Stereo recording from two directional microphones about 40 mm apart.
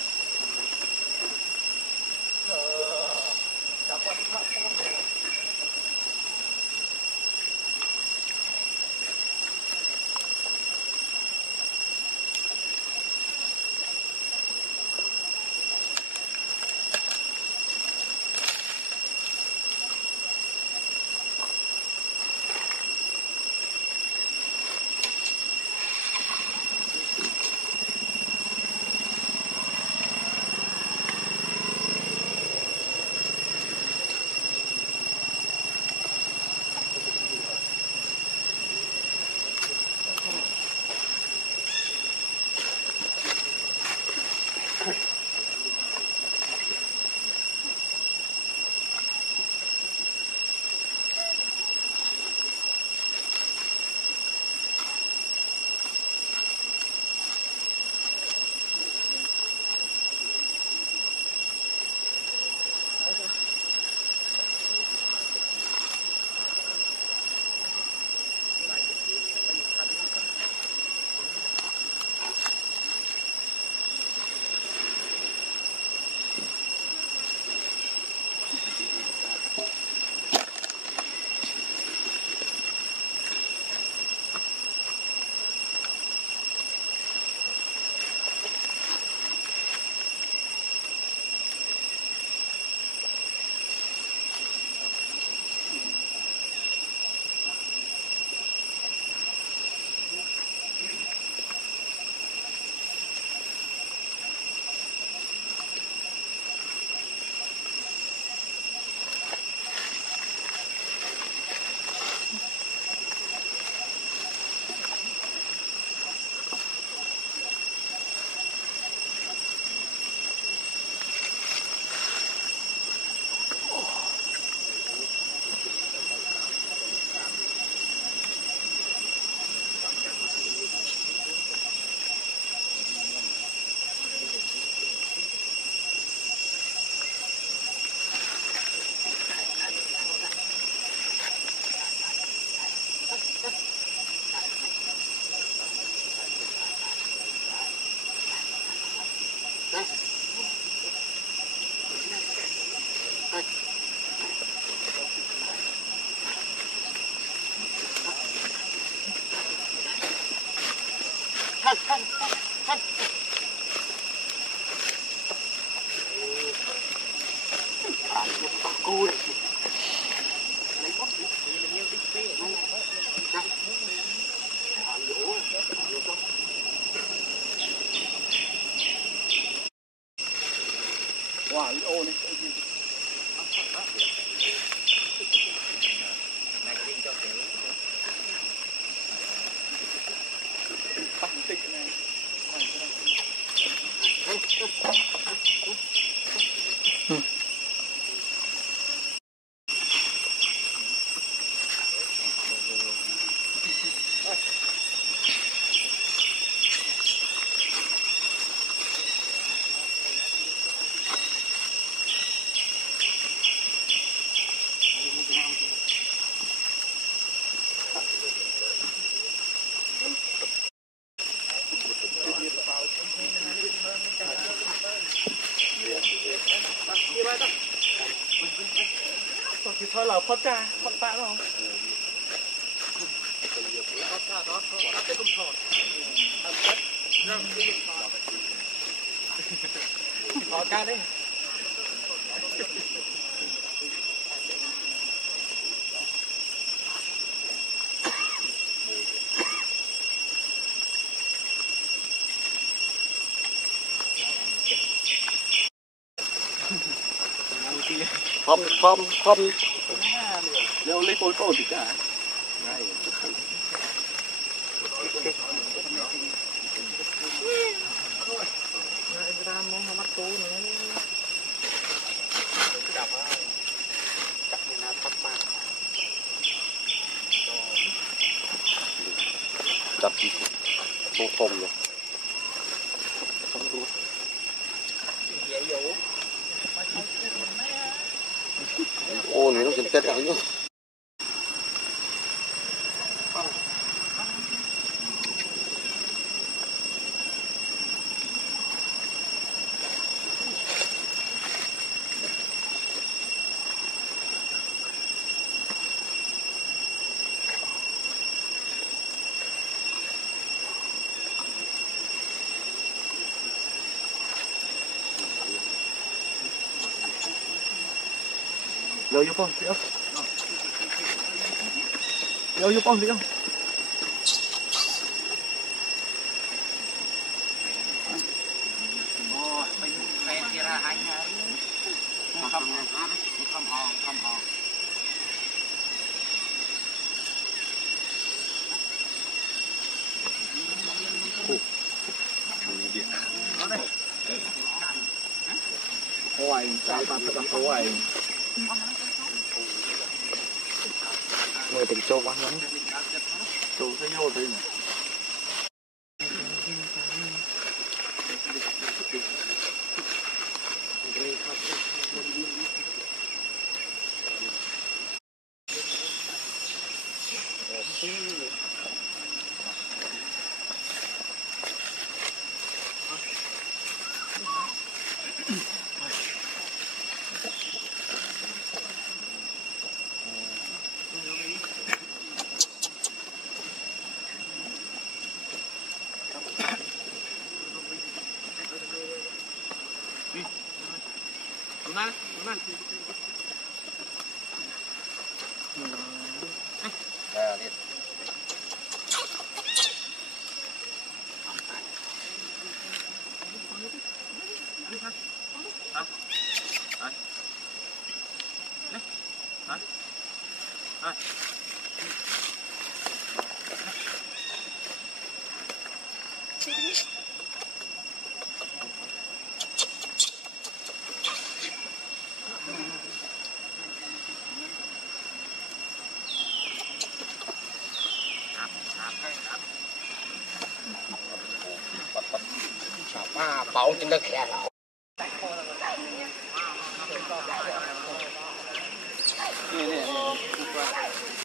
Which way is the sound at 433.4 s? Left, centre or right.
Centre.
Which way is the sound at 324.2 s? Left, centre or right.
Centre.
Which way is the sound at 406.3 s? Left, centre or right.
Centre.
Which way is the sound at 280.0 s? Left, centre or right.
Centre.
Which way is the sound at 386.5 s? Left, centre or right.
Centre.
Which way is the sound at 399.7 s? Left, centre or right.
Centre.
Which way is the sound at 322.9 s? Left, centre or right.
Right.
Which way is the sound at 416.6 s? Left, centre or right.
Centre.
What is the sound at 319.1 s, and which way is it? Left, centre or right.
Speech, right.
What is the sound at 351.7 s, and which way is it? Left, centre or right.
Speech, right.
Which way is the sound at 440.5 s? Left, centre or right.
Right.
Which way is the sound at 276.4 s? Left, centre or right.
Centre.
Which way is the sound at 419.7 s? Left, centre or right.
Centre.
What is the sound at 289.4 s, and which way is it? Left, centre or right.
Speech, centre.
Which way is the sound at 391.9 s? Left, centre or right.
Centre.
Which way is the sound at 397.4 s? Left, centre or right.
Centre.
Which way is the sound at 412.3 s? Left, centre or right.
Right.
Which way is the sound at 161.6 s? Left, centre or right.
Centre.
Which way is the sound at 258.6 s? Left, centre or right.
Centre.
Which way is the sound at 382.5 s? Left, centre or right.
Centre.